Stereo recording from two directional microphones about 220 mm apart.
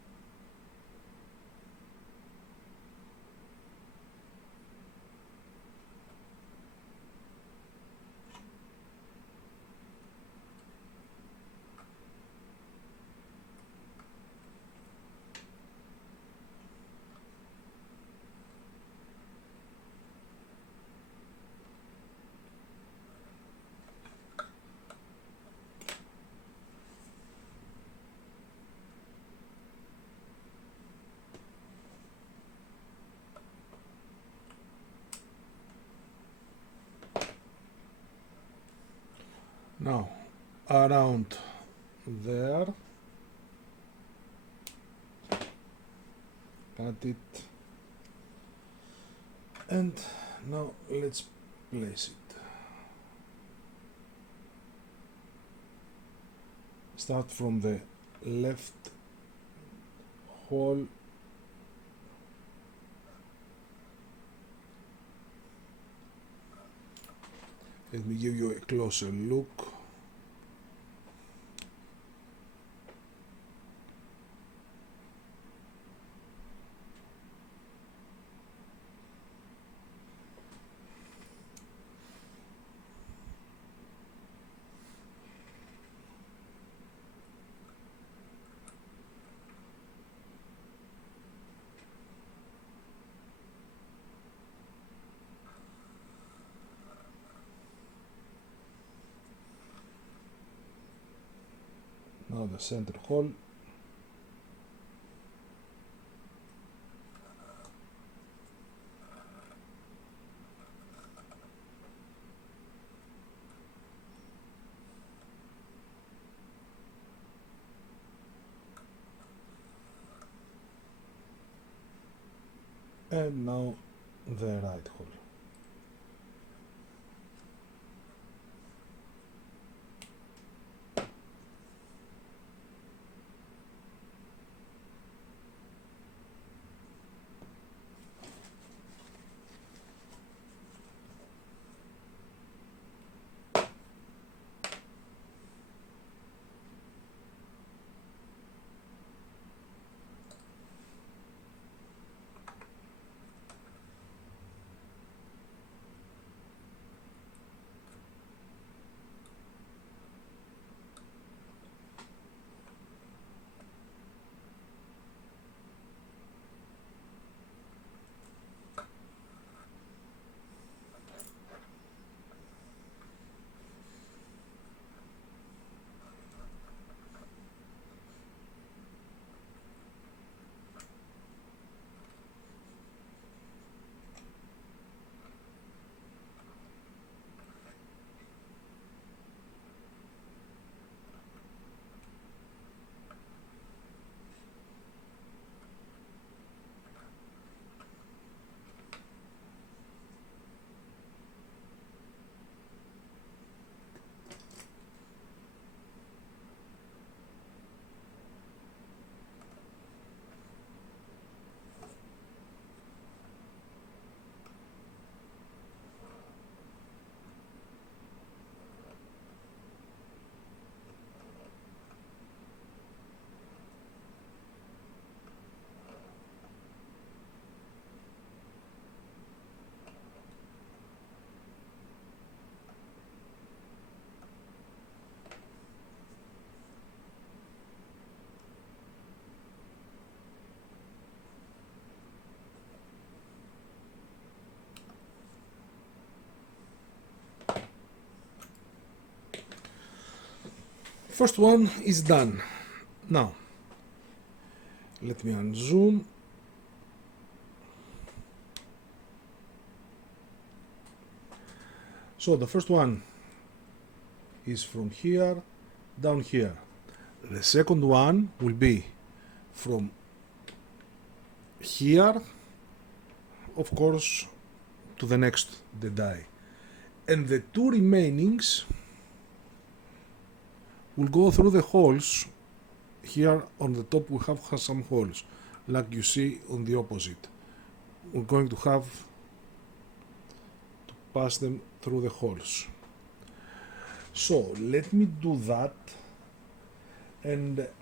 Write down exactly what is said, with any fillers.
Now, around there, cut it, and now let's place it. Start from the left hole, let me give you a closer look. Now the center hole, and now the right hole. First one is done. Now, let me unzoom. So the first one is from here down here. The second one will be from here, of course, to the next the die. And the two remainings will go through the holes. Here on the top we have some holes, like you see on the opposite. We're going to have to pass them through the holes. So let me do that, and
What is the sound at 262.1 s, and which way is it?
Speech, 45° right (ahead or behind).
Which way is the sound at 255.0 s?
30° right (ahead or behind).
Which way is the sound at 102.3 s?
30° right (ahead or behind).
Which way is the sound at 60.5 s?
35° right (ahead or behind).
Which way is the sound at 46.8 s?
40° right (ahead or behind).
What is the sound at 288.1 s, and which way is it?
Speech, 45° right (ahead or behind).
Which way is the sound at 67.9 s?
35° right (ahead or behind).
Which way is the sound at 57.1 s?
40° right (ahead or behind).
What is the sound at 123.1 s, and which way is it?
Speech, 35° right (ahead or behind).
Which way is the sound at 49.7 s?
40° right (ahead or behind).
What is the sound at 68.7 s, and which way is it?
Speech, 30° right (ahead or behind).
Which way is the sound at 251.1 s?
35° right (ahead or behind).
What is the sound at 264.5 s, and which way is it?
Speech, 45° right (ahead or behind).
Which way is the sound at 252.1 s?
40° right (ahead or behind).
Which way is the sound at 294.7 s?
45° right (ahead or behind).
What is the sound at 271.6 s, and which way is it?
Speech, 40° right (ahead or behind).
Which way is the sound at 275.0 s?
50° right (ahead or behind).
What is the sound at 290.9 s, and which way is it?
Speech, 35° right (ahead or behind).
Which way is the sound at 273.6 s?
40° right (ahead or behind).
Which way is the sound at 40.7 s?
50° right (ahead or behind).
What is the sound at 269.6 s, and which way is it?
Speech, 35° right (ahead or behind).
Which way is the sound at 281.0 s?
45° right (ahead or behind).